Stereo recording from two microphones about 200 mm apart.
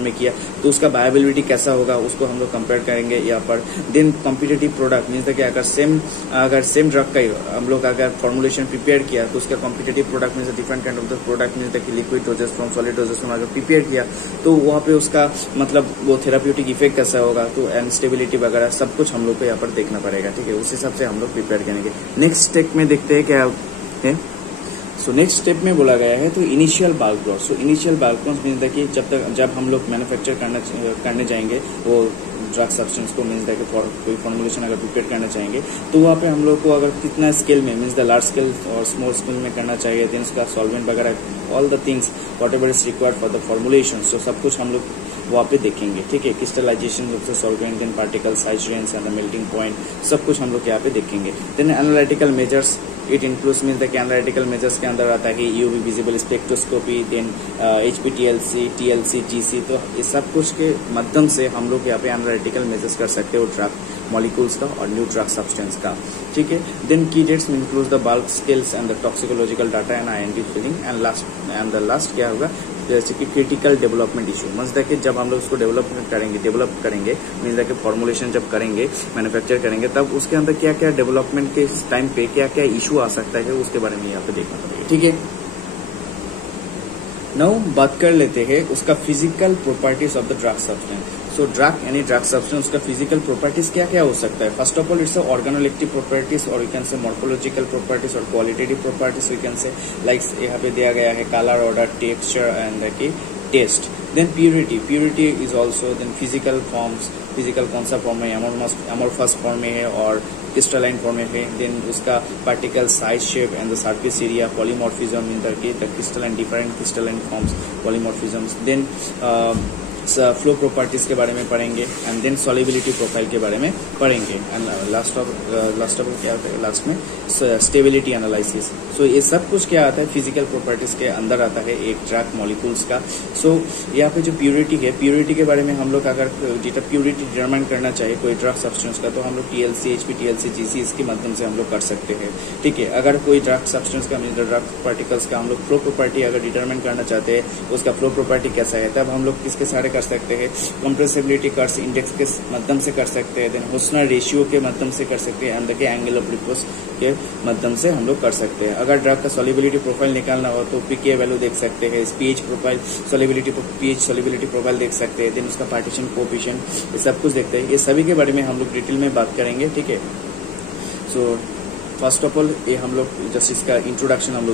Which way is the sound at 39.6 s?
30° right (ahead or behind).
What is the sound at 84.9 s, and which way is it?
Speech, 20° right (ahead or behind).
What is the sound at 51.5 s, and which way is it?
Speech, 25° right (ahead or behind).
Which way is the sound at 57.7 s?
30° right (ahead or behind).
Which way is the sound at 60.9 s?
25° right (ahead or behind).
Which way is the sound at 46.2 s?
30° right (ahead or behind).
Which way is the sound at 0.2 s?
25° right (ahead or behind).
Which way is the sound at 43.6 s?
30° right (ahead or behind).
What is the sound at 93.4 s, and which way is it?
Speech, 30° right (ahead or behind).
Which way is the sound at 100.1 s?
30° right (ahead or behind).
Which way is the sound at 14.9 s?
30° right (ahead or behind).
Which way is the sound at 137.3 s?
30° right (ahead or behind).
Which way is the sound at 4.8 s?
25° right (ahead or behind).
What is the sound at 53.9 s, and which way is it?
Speech, 25° right (ahead or behind).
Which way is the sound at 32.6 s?
30° right (ahead or behind).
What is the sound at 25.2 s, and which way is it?
Speech, 25° right (ahead or behind).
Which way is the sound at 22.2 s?
15° right (ahead or behind).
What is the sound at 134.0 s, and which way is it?
Speech, 30° right (ahead or behind).